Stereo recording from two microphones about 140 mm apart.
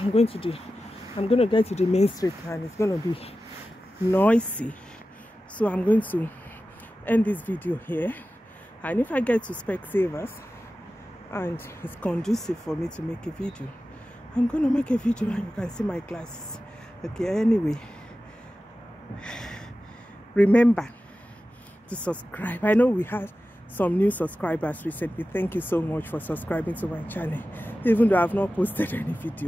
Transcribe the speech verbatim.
I'm going to the I'm going to get to the main street and it's going to be noisy, so I'm going to end this video here. And if I get to Specsavers and it's conducive for me to make a video, I'm going to make a video and you can see my glasses. Okay, anyway, remember to subscribe. I know we had some new subscribers recently. Thank you so much for subscribing to my channel, even though I've not posted any video.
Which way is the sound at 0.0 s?
45° left (ahead or behind).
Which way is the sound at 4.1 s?
10° left (ahead or behind).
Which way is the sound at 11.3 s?
15° left (ahead or behind).